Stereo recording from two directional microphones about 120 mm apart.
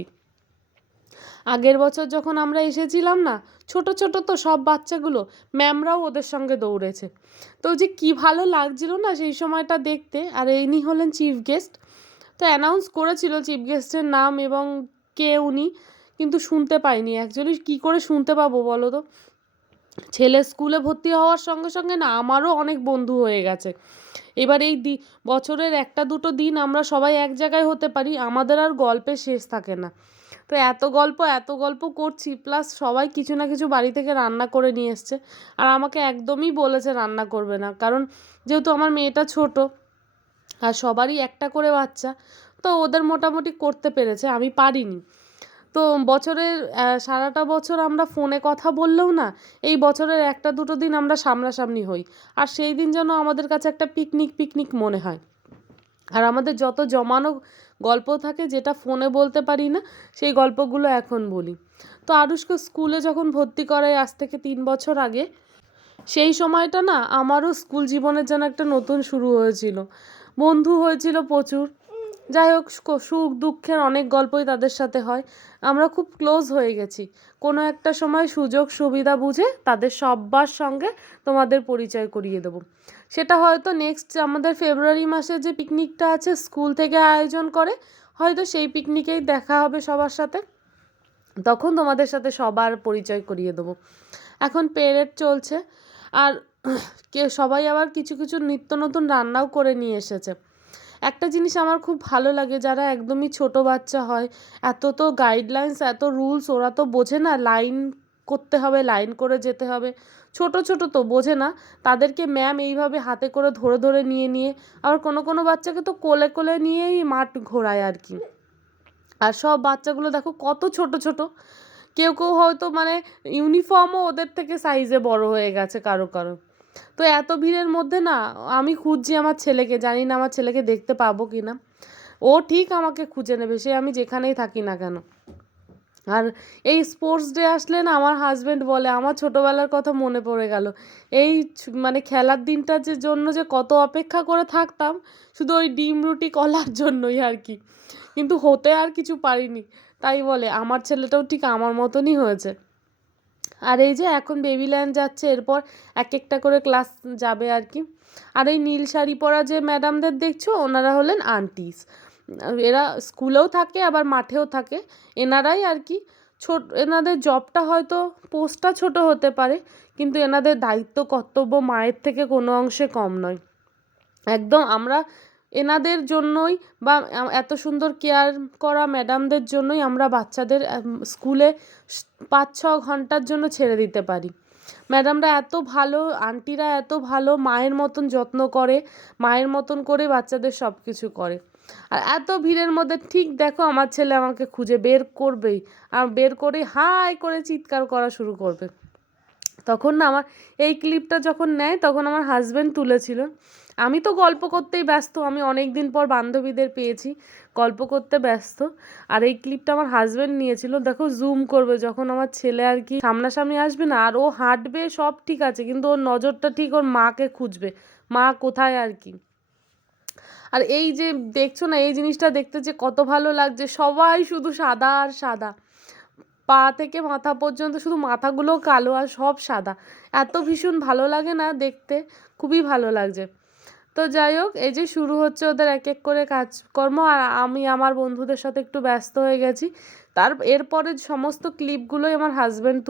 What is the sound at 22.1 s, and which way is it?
Speech, 35° right (ahead or behind).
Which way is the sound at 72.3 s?
25° right (ahead or behind).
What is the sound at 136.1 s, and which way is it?
A woman's voice, 20° right (ahead or behind).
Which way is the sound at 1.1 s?
30° right (ahead or behind).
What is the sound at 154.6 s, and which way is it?
A woman's voice, 30° right (ahead or behind).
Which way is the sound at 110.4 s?
20° right (ahead or behind).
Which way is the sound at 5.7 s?
25° right (ahead or behind).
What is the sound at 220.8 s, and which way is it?
Speech, 25° right (ahead or behind).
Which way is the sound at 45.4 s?
25° right (ahead or behind).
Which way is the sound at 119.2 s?
25° right (ahead or behind).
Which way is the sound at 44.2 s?
40° right (ahead or behind).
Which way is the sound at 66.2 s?
35° right (ahead or behind).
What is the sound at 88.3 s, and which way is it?
A woman's voice, 30° right (ahead or behind).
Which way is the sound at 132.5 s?
30° right (ahead or behind).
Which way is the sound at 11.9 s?
15° right (ahead or behind).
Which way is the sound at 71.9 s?
5° right (ahead or behind).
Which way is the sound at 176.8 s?
25° right (ahead or behind).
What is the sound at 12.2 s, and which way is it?
A woman's voice, 35° right (ahead or behind).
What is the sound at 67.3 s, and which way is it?
A woman's voice, 25° right (ahead or behind).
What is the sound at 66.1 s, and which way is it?
A woman's voice, 50° right (ahead or behind).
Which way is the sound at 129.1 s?
30° right (ahead or behind).